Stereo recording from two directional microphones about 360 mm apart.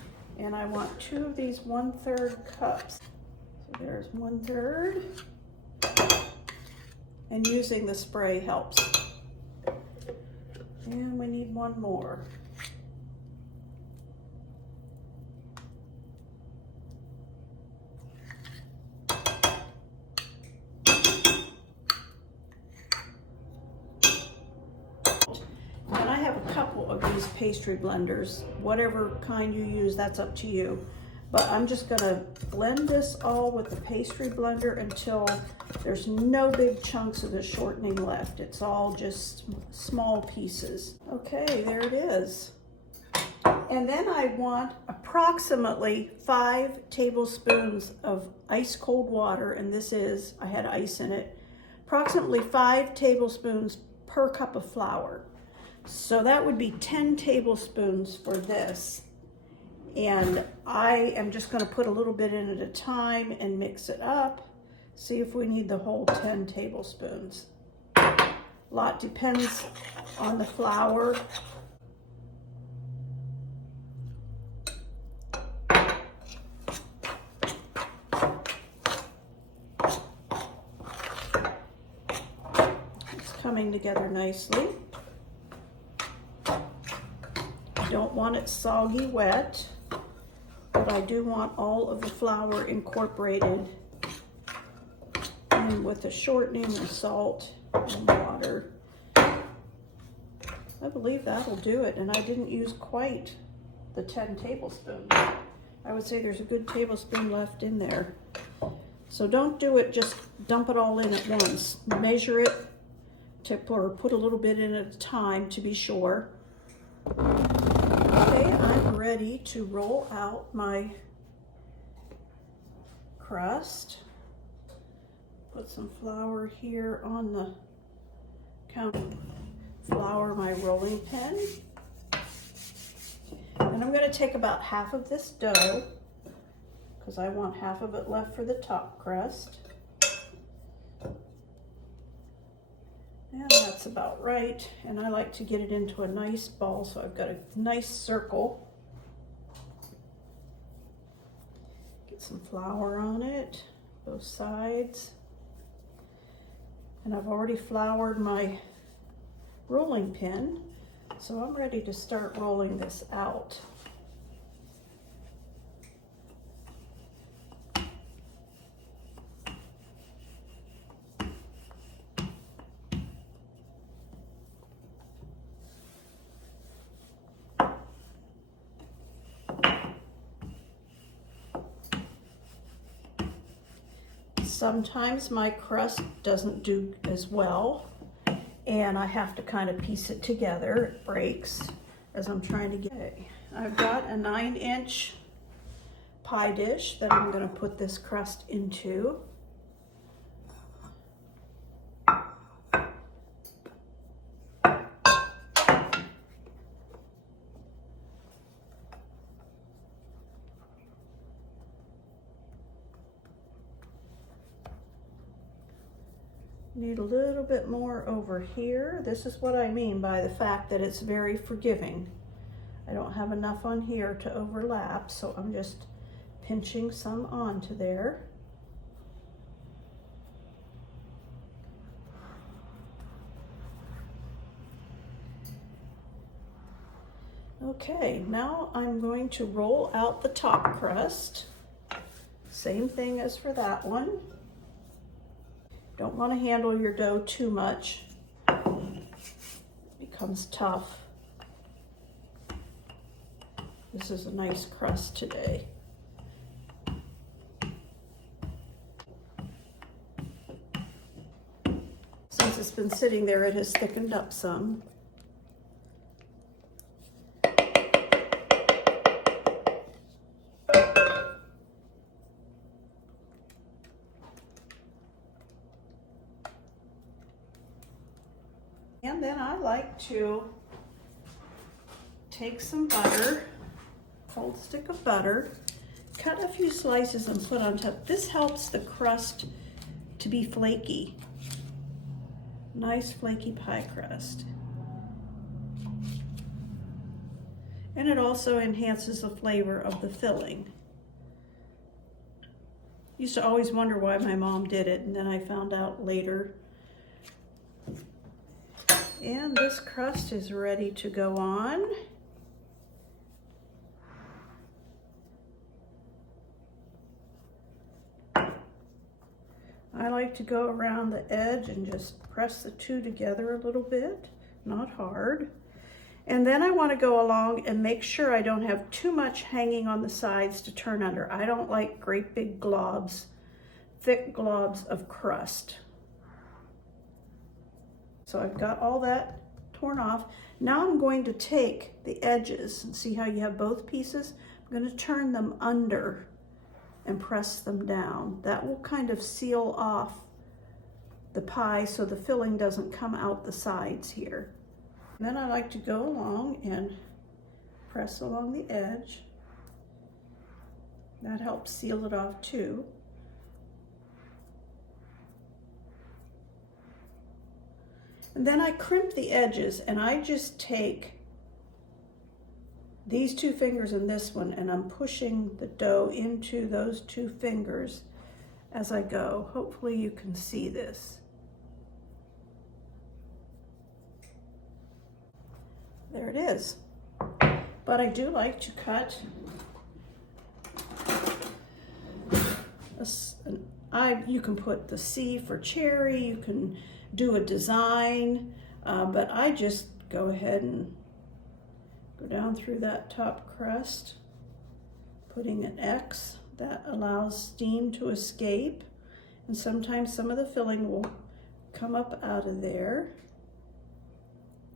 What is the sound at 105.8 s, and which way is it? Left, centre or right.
Speech, centre.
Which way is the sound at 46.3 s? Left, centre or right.
Centre.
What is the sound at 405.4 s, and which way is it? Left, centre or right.
Speech, centre.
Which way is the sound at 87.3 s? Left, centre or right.
Centre.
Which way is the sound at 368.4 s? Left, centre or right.
Centre.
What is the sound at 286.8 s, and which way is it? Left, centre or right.
A woman's voice, centre.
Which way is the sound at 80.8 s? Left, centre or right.
Centre.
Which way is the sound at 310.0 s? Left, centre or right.
Centre.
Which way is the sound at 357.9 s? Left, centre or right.
Centre.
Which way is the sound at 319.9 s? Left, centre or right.
Centre.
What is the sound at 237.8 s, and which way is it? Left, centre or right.
A woman's voice, centre.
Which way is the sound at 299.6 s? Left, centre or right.
Centre.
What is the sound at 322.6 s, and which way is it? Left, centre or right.
A woman's voice, centre.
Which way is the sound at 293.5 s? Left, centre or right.
Centre.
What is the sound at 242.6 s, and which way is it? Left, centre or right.
A woman's voice, centre.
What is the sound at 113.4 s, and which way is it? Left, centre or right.
Speech, centre.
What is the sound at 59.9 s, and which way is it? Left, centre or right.
Speech, centre.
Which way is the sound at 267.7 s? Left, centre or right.
Centre.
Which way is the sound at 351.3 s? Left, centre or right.
Centre.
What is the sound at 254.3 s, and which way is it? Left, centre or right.
Speech, centre.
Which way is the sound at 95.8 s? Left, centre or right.
Centre.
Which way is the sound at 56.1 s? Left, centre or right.
Centre.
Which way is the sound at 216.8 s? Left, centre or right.
Centre.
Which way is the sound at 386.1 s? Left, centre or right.
Centre.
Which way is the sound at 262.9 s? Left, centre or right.
Centre.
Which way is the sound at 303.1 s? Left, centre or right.
Centre.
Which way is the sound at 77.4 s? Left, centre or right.
Centre.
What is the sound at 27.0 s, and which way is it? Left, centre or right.
Speech, centre.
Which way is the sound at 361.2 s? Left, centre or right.
Centre.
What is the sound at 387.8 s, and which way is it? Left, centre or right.
A woman's voice, centre.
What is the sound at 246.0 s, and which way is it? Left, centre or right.
A woman's voice, centre.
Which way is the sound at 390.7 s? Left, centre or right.
Centre.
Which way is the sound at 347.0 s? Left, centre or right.
Centre.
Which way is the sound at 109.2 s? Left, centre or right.
Centre.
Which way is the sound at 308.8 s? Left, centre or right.
Centre.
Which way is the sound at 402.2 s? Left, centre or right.
Centre.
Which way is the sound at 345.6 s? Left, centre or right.
Centre.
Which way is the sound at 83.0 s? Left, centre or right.
Centre.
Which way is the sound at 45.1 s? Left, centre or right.
Centre.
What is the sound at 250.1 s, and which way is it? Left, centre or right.
A woman's voice, centre.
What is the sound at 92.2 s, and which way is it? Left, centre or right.
Speech, centre.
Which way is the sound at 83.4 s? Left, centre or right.
Centre.